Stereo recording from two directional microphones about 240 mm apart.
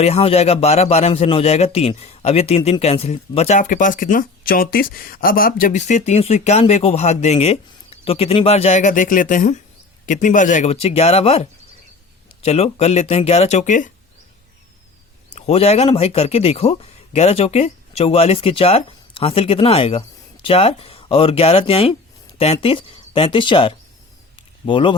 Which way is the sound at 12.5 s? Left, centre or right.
Left.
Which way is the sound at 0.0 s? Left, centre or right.
Left.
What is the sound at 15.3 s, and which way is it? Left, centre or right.
Speech, left.